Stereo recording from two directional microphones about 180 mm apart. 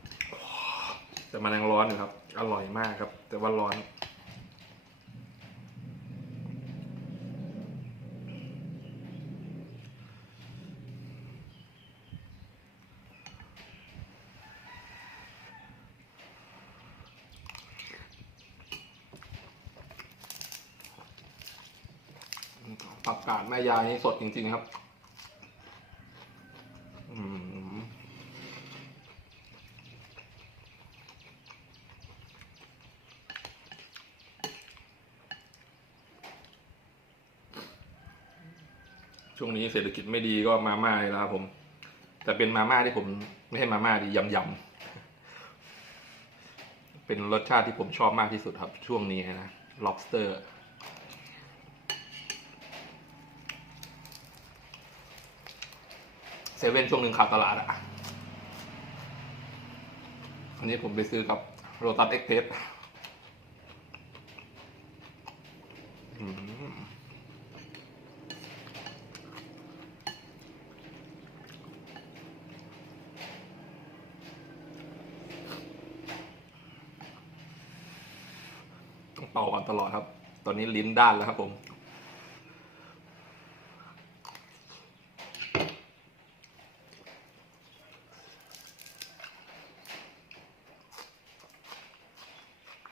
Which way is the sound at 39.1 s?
15° left (ahead or behind).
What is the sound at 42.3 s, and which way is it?
Speech, 15° left (ahead or behind).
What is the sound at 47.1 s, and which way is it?
Speech, 10° left (ahead or behind).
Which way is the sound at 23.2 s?
15° left (ahead or behind).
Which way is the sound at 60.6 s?
20° left (ahead or behind).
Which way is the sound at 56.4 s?
15° left (ahead or behind).